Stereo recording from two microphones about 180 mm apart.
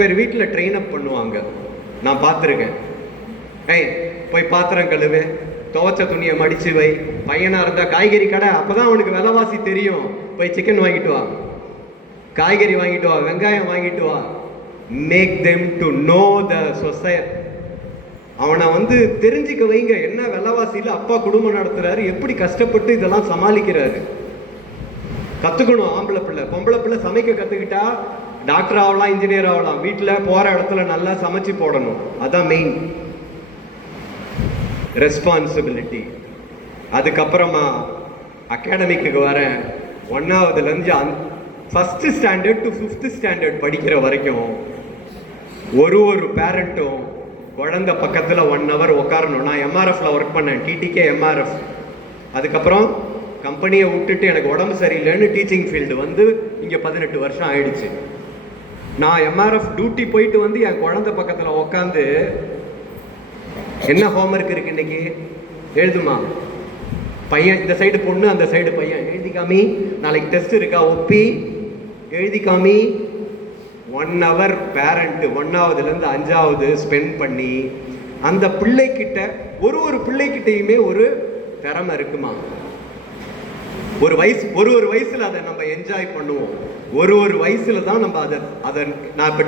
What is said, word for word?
பேர் வீட்டில் train up பண்ணுவாங்க, நான் பார்த்துருக்கேன். ஏய் போய் பாத்திரம் கழுவு, துவைச்ச துணியை மடித்து வை, பையனாக இருந்தால் காய்கறி கடை, அப்போ தான் அவனுக்கு விலைவாசி தெரியும். போய் சிக்கன் வாங்கிட்டு வா, காய்கறி வாங்கிட்டு வா, வெங்காயம் வாங்கிட்டு வா. Make them to know the society. அவனை வந்து தெரிஞ்சுக்க வைங்க, என்ன விலைவாசியில் அப்பா குடும்பம் நடத்துறாரு, எப்படி கஷ்டப்பட்டு இதெல்லாம் சமாளிக்கிறாரு. கற்றுக்கணும். ஆம்பளை பிள்ளை பொம்பளை பிள்ளை சமைக்க கற்றுக்கிட்டா டாக்டர் ஆகலாம், இன்ஜினியர் ஆகலாம். வீட்டில் போகிற இடத்துல நல்லா சமைச்சு போடணும், அதான் மெயின் ரெஸ்பான்சிபிலிட்டி. அதுக்கப்புறமா அகாடமிக்கு வரேன். ஒன்றாவதுலேருந்து அந் first standard to fifth standard படிக்கிற வரைக்கும் ஒரு ஒரு பேரண்ட்டும் குழந்தை பக்கத்தில் ஒன் ஹவர் உட்காரணும். நான் எம்ஆர்எஃப்ல ஒர்க் பண்ணேன், டிடிகே எம்ஆர்எஃப். அதுக்கப்புறம் கம்பெனியை விட்டுட்டு எனக்கு உடம்பு சரியில்லைன்னு டீச்சிங் ஃபீல்டு வந்து இங்கே பதினெட்டு வருஷம் ஆயிடுச்சு. நான் எம்ஆர்எஃப் டியூட்டி போயிட்டு வந்து என் குழந்தை பக்கத்தில் உட்காந்து என்ன ஹோம்ஒர்க் இருக்கு இன்னைக்கு எழுதுமா, பையன் இந்த சைடு பொண்ணு அந்த சைடு பையன், எழுதிக்காமி, நாளைக்கு டெஸ்ட் இருக்கா ஒப்பி எழுதிக்காமி. ஒன் ஹவர் பேரண்ட் ஒன்றாவதுலேருந்து அஞ்சாவது ஸ்பெண்ட் பண்ணி அந்த பிள்ளைக்கிட்ட ஒரு ஒரு பிள்ளைக்கிட்டையுமே ஒரு திறமை இருக்குமா. ஒரு வயசு ஒரு ஒரு வயசுல அதை நம்ம என்ஜாய் பண்ணுவோம். ஒரு ஒரு வயசுல தான் நம்ம அதை அதை நான்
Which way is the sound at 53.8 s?
70° left (ahead or behind).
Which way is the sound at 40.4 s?
45° left (ahead or behind).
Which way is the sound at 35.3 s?
45° left (ahead or behind).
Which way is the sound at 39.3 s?
70° left (ahead or behind).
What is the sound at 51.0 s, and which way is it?
A man's voice, 45° left (ahead or behind).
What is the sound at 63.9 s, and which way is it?
A man's voice, 60° left (ahead or behind).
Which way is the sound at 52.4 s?
65° left (ahead or behind).